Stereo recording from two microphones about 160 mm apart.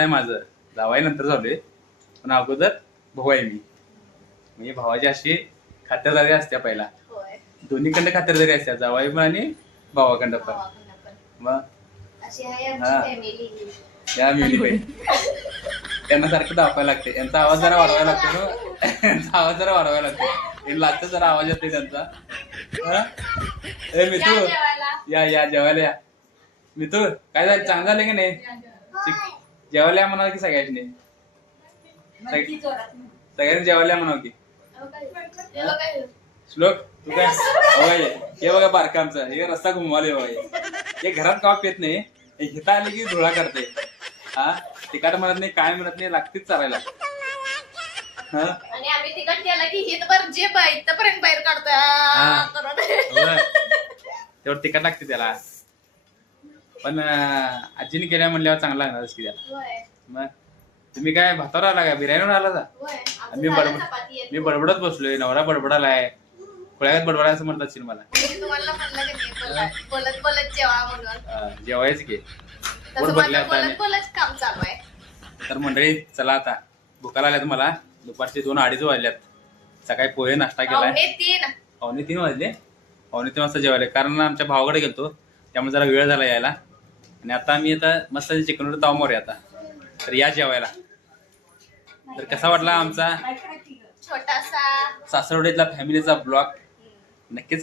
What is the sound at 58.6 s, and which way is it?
A man's voice, 15° left (ahead or behind).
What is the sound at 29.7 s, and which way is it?
Speech, 30° left (ahead or behind).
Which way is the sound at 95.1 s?
20° left (ahead or behind).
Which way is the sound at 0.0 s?
20° left (ahead or behind).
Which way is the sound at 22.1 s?
Centre (ahead or behind).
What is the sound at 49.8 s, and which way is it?
A woman's voice, centre (ahead or behind).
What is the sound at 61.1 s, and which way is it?
A man's voice, 15° left (ahead or behind).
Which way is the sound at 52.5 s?
15° right (ahead or behind).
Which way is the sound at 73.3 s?
15° left (ahead or behind).